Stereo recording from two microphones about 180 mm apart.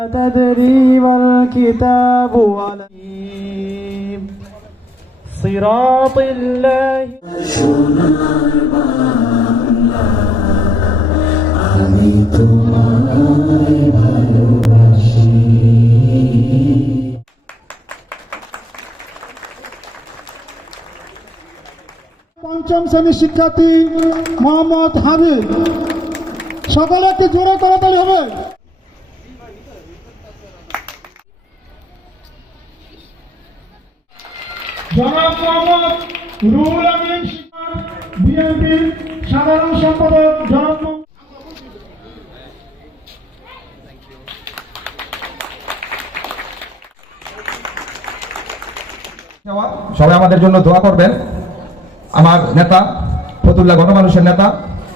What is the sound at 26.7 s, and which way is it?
A man's voice, 25° left (ahead or behind).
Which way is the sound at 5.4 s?
5° right (ahead or behind).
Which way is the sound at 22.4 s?
20° left (ahead or behind).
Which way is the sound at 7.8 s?
50° left (ahead or behind).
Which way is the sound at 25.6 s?
80° left.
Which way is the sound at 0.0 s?
20° left (ahead or behind).